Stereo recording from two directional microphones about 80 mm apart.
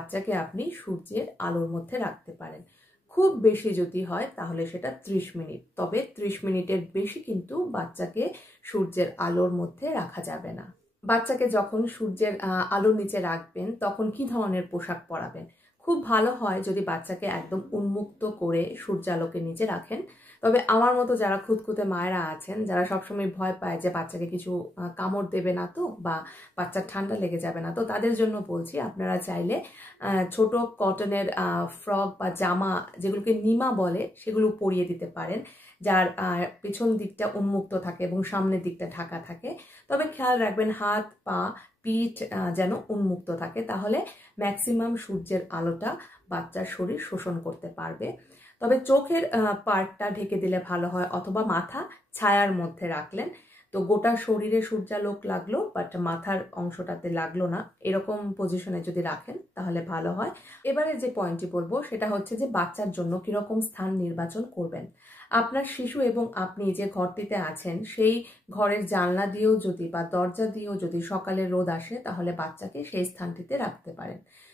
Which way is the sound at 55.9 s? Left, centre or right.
Left.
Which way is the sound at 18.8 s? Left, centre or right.
Left.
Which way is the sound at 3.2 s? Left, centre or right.
Left.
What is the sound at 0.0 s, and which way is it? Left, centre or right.
Speech, left.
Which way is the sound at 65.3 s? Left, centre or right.
Left.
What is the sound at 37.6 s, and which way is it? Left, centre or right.
Speech, left.